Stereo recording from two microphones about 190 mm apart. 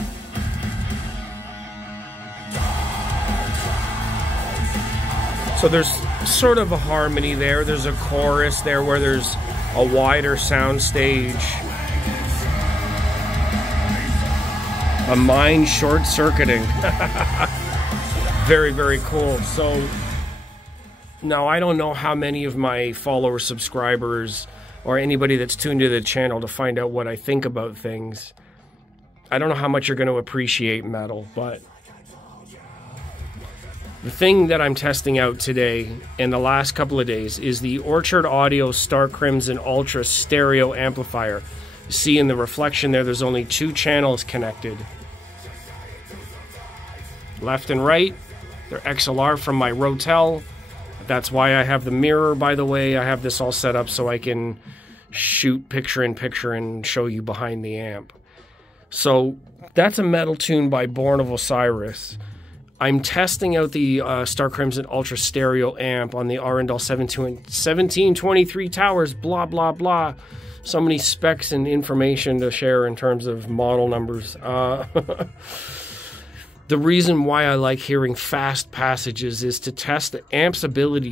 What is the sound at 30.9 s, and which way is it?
Speech, 15° left (ahead or behind).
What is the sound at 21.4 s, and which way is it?
Speech, 5° left (ahead or behind).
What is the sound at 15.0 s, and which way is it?
Speech, centre (ahead or behind).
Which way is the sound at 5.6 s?
10° right (ahead or behind).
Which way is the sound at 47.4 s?
Centre (ahead or behind).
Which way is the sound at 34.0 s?
Centre (ahead or behind).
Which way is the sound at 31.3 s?
40° left (ahead or behind).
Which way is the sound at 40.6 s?
10° left (ahead or behind).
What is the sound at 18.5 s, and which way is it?
Speech, centre (ahead or behind).